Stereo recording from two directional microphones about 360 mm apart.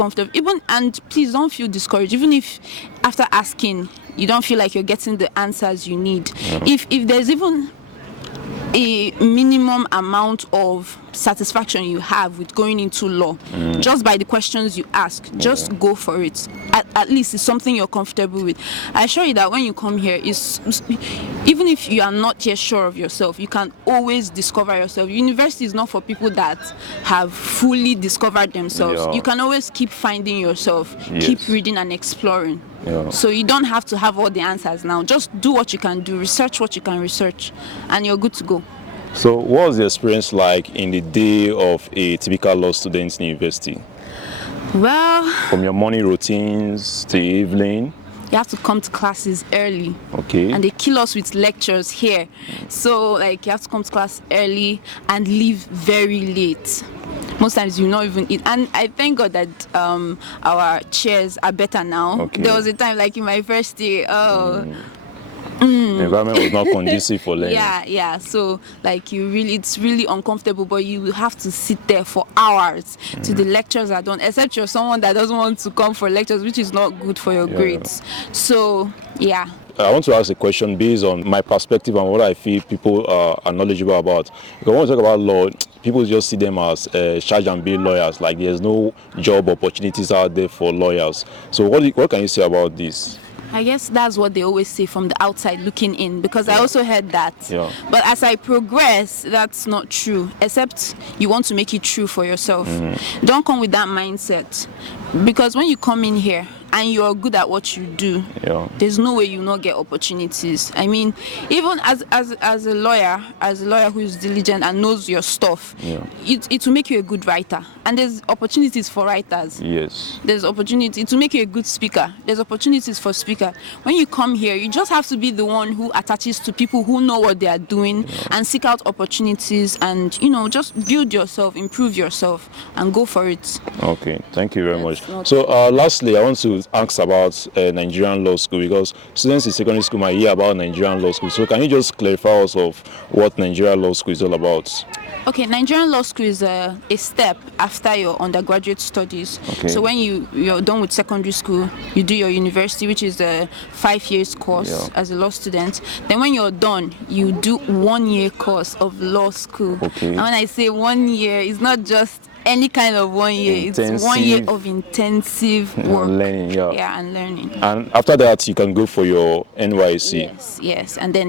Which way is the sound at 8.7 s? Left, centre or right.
Left.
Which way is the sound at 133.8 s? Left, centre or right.
Centre.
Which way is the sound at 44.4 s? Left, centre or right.
Left.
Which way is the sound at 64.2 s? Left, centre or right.
Left.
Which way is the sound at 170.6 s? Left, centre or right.
Left.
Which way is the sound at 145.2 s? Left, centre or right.
Left.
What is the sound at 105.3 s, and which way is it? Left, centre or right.
Speech, left.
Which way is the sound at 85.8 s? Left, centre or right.
Centre.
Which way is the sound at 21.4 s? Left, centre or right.
Left.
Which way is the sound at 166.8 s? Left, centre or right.
Left.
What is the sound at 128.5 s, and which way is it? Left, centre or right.
Speech, left.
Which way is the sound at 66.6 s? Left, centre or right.
Left.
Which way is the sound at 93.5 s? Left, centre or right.
Left.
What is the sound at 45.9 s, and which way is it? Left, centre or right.
Speech, centre.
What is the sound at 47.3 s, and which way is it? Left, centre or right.
Speech, centre.